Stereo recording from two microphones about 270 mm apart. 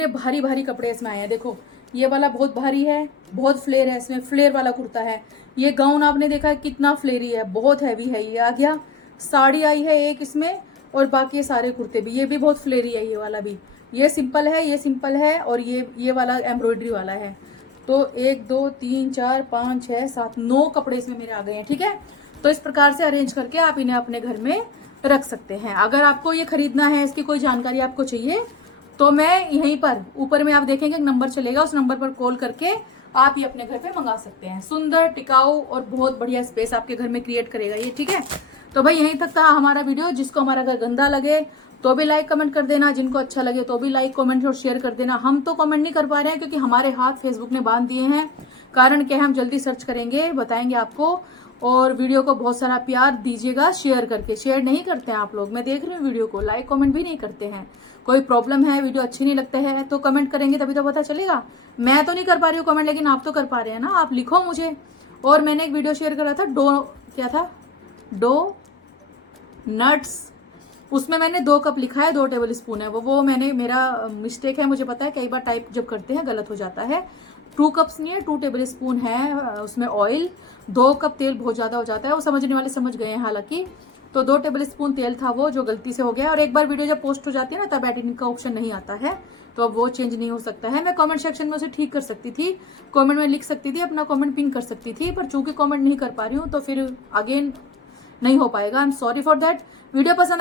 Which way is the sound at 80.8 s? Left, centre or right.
Centre.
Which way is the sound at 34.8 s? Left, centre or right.
Centre.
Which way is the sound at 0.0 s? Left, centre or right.
Centre.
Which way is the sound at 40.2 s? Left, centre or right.
Centre.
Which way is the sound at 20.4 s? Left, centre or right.
Centre.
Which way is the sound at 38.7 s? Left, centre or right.
Centre.